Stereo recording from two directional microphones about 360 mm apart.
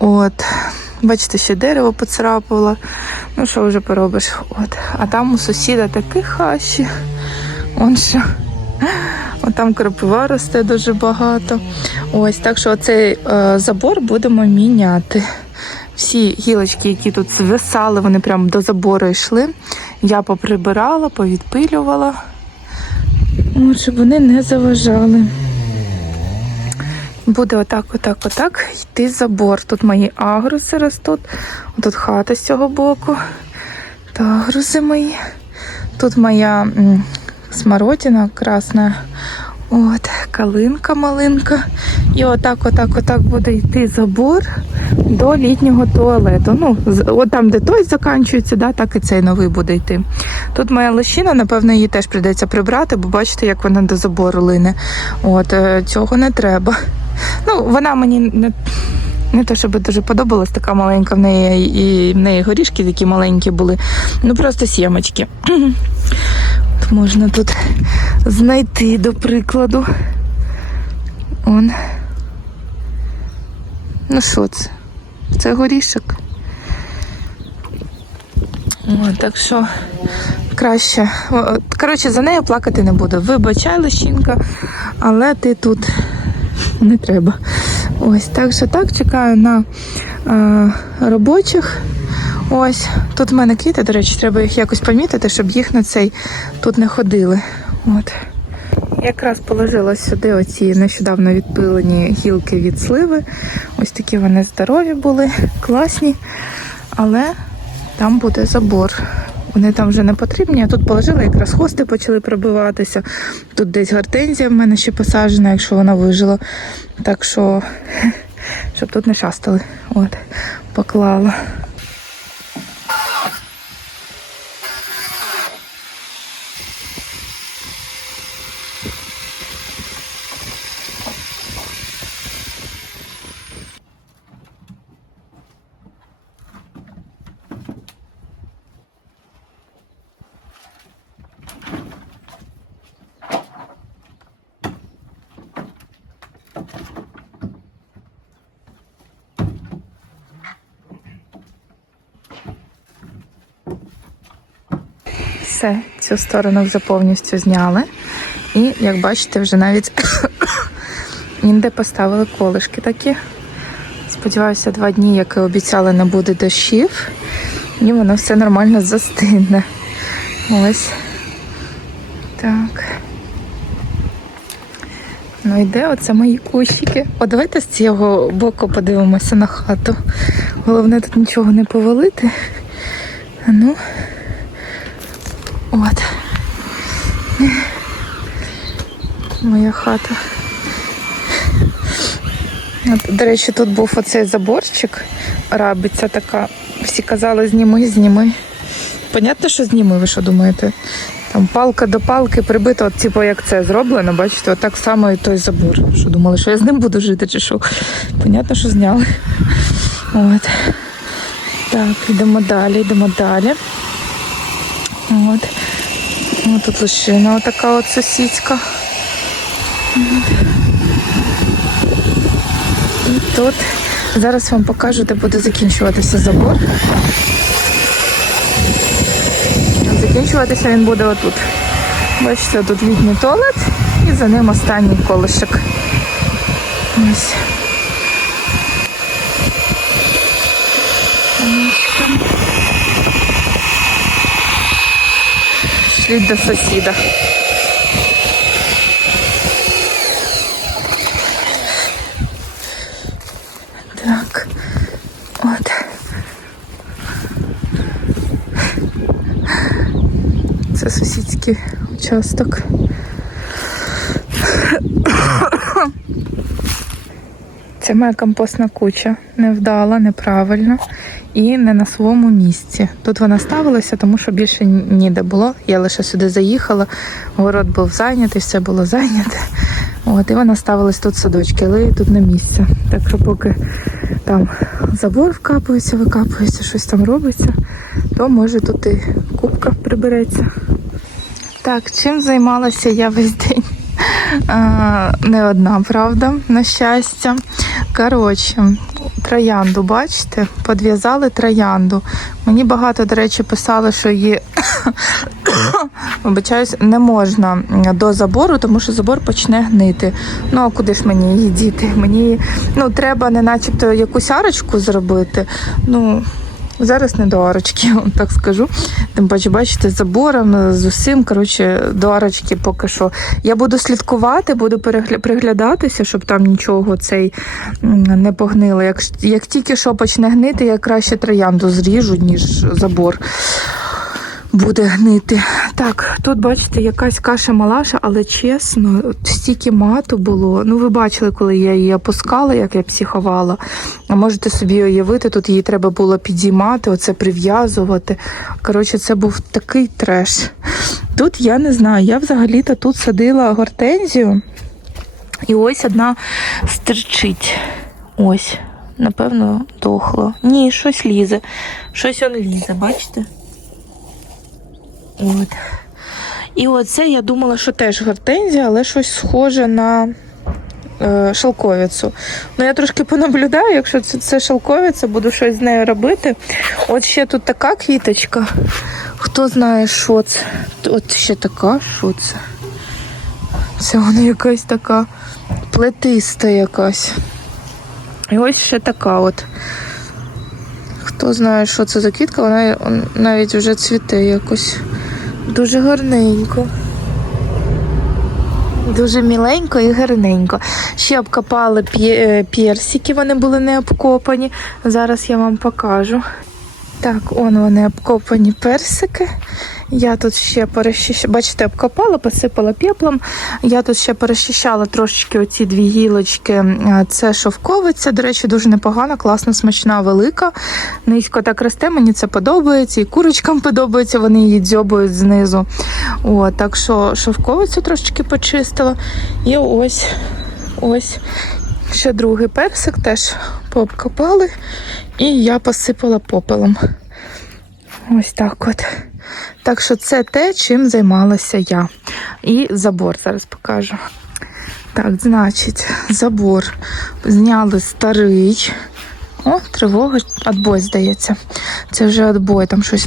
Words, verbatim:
От, бачите, ще дерево поцарапало. Ну, що вже поробиш. От. А там у сусіда такі хащі. Он що. От там кропива росте дуже багато. Ось, так що оцей е, забор будемо міняти. Всі гілочки, які тут звисали, вони прямо до забору йшли. Я поприбирала, повідпилювала, от, щоб вони не заважали. Буде отак, отак, отак йти забор. Тут мої агруси ростуть. Тут хата з цього боку. Та агруси мої. Тут моя м, смородина красна. От, калинка маленька. І отак, отак, отак буде йти забор до літнього туалету. Ну, от там, де той закінчується, да, так і цей новий буде йти. Тут моя лощина, напевно, її теж прийдеться прибрати, бо бачите, як вона до забору лине. От, цього не треба. Ну, вона мені не, не те, щоб дуже подобалась, така маленька в неї, і в неї горішки такі маленькі були. Ну, просто сімочки. Можна тут знайти, до прикладу. Он. Ну що це? Це горішок. О, так що краще. Коротше, за нею плакати не буду. Вибачай, лещинка, але ти тут не треба. Ось, так що так, чекаю на е, робочих. Ось, тут в мене квіти, до речі, треба їх якось помітити, щоб їх на цей тут не ходили. От. Якраз положила сюди оці нещодавно відпилені гілки від сливи. Ось такі вони здорові були, класні. Але там буде забор. Вони там вже не потрібні. Я тут положила, якраз хости почали пробиватися. Тут десь гортензія в мене ще посаджена, якщо вона вижила. Так що, щоб тут не шастали. От, поклала. Все, цю сторону вже повністю зняли. І, як бачите, вже навіть інде поставили колишки такі. Сподіваюся, два дні, як і обіцяли, не буде дощів. І воно все нормально застигне. Ось. Так. Ну, йде оце мої кущики. О, давайте з цього боку подивимося на хату. Головне тут нічого не повалити. А ну... От. Моя хата. От, до речі, тут був оцей заборчик, рабиця така. Всі казали, зніми, зніми. Понятно, що зніми, ви що думаєте? Там палка до палки прибита, от типу як це зроблено, бачите, от так само і той забор. Що думали, що я з ним буду жити чи що? Понятно, що зняли. От. Так, йдемо далі, йдемо далі. От. Ось тут лощина така от сусідська. І тут зараз вам покажу, де буде закінчуватися забор. Закінчуватися він буде отут. Бачите, тут літній туалет і за ним останній колишок. Ось. Шлють до сусіда. Так, от. Це сусідський участок. Це моя компостна куча. Невдала, неправильно і не на своєму місці. Тут вона ставилася, тому що більше ніде було. Я лише сюди заїхала, город був зайнятий, все було зайняте. От, і вона ставилась тут садочки, але тут не місце. Так що поки там забор вкапується, викапується, щось там робиться, то може тут і кубка прибереться. Так, чим займалася я весь день? А, не одна, правда, на щастя. Коротше, троянду, бачите? Підв'язали троянду. Мені багато, до речі, писали, що її, вибачаюсь, не можна до забору, тому що забор почне гнити. Ну, а куди ж мені її діти? Мені, ну, треба не начебто якусь арочку зробити. Ну, зараз не до арочки, так скажу. Тим паче, бачите, з забором, з усім, коротше, до арочки поки що. Я буду слідкувати, буду приглядатися, щоб там нічого цей не погнило. Як, як тільки що почне гнити, я краще троянду зріжу, ніж забор буде гнити. Так, тут, бачите, якась каша-малаша, але чесно, стільки мату було. Ну, ви бачили, коли я її опускала, як я психувала. А можете собі уявити, тут її треба було підіймати, оце прив'язувати. Коротше, це був такий треш. Тут, я не знаю, я взагалі-то тут садила гортензію, і ось одна стирчить. Ось, напевно, дохло. Ні, щось лізе. Щось он лізе, бачите? От. І оце я думала, що теж гортензія, але щось схоже на е, шелковицю. Ну, я трошки понаблюдаю, якщо це, це шелковиця, буду щось з нею робити. От ще тут така квіточка. Хто знає, що це? От ще така, що це? Це вона якась така плетиста якась. І ось ще така от. Хто знає, що це за квітка, вона навіть вже цвіте якось. Дуже гарненько. Дуже міленько і гарненько. Ще обкопали персики, вони були не обкопані. Зараз я вам покажу. Так, он вони обкопані персики. Я тут ще перещищала, бачите, обкопала, посипала пеплом. Я тут ще перещищала трошечки оці дві гілочки. Це шовковиця, до речі, дуже непогана, класна, смачна, велика. Низько так росте, мені це подобається. І курочкам подобається, вони її дзьобують знизу. О, так що шовковицю трошечки почистила. І ось, ось ще другий персик теж пообкопали. І я посипала попелом. Ось так от. Так що це те, чим займалася я. І забор зараз покажу. Так, значить, забор зняли старий. О, тривога, відбой, здається. Це вже відбой, там щось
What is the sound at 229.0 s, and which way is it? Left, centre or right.
Vehicle, right.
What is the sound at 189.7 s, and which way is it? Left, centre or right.
Speech, centre.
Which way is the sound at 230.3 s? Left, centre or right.
Centre.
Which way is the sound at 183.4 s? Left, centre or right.
Centre.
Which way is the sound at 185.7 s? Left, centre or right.
Centre.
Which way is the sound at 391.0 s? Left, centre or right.
Centre.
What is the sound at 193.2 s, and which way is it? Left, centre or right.
Speech, centre.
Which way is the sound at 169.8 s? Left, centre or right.
Left.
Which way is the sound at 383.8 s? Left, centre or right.
Centre.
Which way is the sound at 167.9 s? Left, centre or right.
Centre.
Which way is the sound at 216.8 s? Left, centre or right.
Centre.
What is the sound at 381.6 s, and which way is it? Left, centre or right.
Speech, centre.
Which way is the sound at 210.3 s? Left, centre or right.
Centre.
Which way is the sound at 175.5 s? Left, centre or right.
Centre.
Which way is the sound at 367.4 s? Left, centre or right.
Centre.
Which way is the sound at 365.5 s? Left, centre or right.
Centre.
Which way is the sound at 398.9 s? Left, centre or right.
Centre.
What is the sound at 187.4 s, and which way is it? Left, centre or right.
A woman's voice, centre.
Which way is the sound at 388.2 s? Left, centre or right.
Centre.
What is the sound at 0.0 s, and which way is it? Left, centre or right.
A woman's voice, centre.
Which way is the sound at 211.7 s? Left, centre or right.
Centre.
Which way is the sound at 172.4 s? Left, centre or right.
Centre.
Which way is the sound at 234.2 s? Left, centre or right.
Centre.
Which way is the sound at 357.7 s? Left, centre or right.
Centre.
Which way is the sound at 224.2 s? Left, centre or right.
Centre.